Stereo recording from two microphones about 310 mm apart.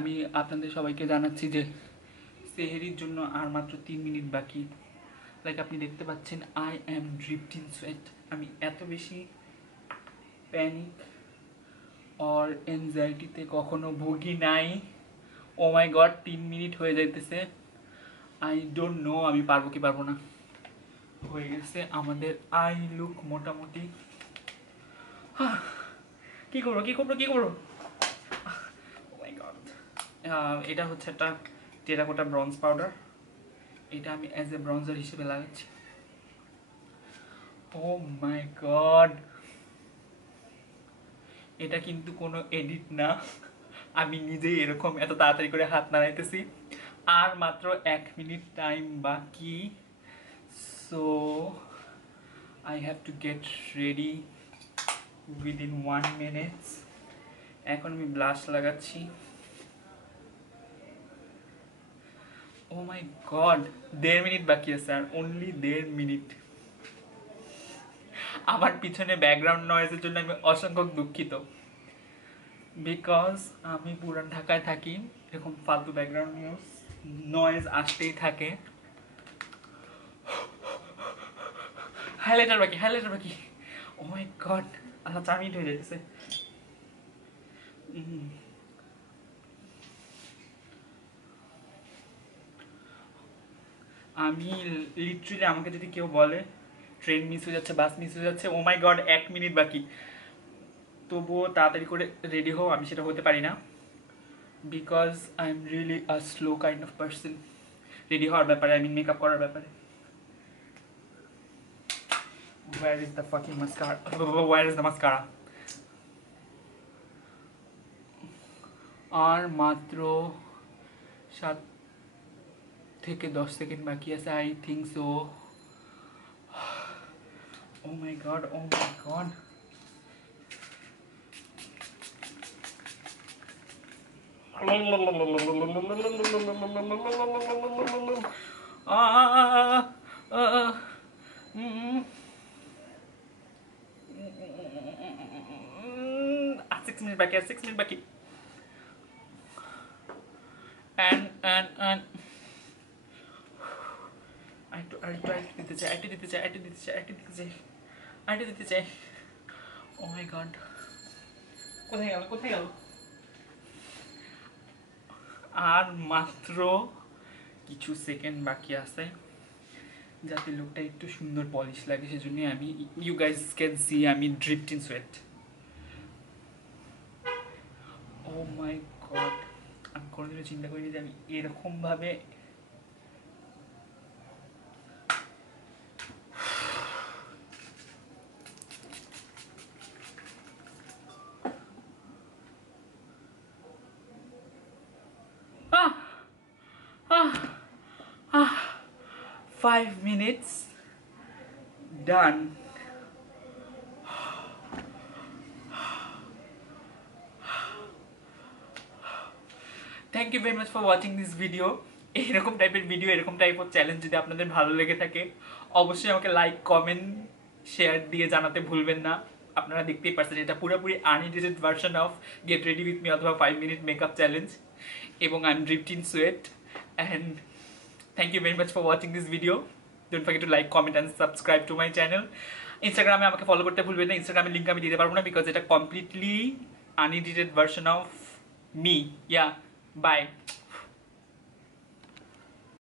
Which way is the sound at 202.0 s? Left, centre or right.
Centre.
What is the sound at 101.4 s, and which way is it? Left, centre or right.
Speech, centre.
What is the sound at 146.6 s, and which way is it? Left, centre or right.
Speech, centre.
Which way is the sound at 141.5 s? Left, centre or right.
Centre.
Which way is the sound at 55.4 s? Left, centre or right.
Centre.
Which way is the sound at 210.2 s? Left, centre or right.
Centre.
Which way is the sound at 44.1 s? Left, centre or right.
Centre.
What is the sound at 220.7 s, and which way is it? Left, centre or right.
A man's voice, centre.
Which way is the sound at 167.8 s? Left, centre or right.
Centre.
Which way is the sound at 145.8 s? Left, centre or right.
Centre.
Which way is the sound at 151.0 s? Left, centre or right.
Centre.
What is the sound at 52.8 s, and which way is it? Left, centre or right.
Speech, centre.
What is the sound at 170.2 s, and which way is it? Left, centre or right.
A man's voice, centre.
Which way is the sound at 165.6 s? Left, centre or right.
Centre.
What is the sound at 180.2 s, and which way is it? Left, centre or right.
Speech, centre.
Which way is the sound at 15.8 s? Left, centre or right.
Centre.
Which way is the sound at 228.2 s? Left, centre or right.
Centre.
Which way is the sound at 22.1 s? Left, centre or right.
Centre.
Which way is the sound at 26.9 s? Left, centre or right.
Centre.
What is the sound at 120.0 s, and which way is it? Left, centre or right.
Speech, left.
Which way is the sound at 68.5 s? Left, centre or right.
Centre.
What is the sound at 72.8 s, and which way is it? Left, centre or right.
Speech, centre.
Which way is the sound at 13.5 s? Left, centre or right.
Centre.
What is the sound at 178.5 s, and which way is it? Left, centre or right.
Accordion, centre.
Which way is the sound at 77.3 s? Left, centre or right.
Centre.